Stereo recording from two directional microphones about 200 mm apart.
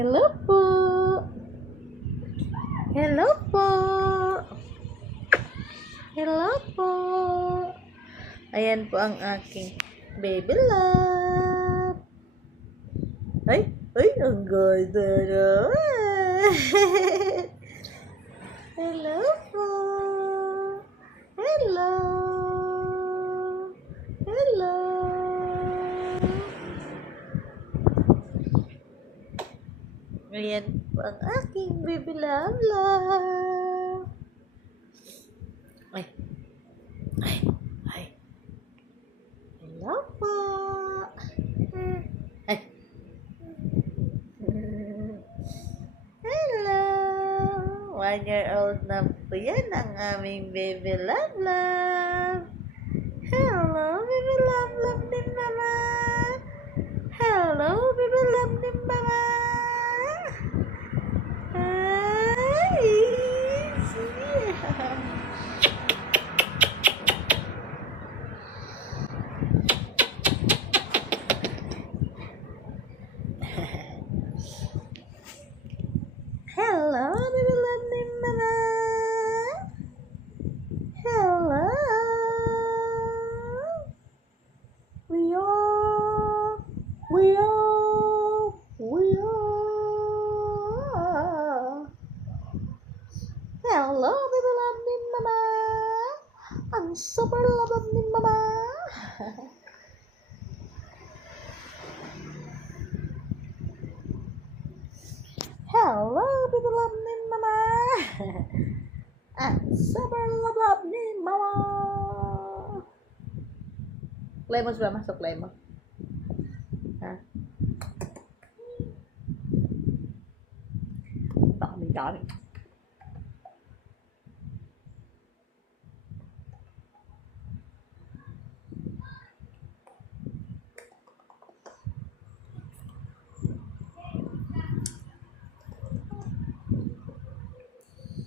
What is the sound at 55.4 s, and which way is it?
Child singing, 10° right (ahead or behind).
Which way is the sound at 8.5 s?
10° right (ahead or behind).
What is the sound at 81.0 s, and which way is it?
Howl, 15° right (ahead or behind).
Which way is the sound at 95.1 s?
20° right (ahead or behind).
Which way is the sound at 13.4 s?
15° right (ahead or behind).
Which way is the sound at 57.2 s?
10° right (ahead or behind).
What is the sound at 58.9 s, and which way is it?
Toot, 15° right (ahead or behind).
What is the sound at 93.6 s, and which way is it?
Speech, 20° right (ahead or behind).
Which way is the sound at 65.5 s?
5° right (ahead or behind).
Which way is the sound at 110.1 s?
10° right (ahead or behind).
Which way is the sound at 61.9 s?
10° right (ahead or behind).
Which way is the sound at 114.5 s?
10° right (ahead or behind).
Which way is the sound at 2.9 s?
5° right (ahead or behind).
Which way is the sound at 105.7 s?
15° right (ahead or behind).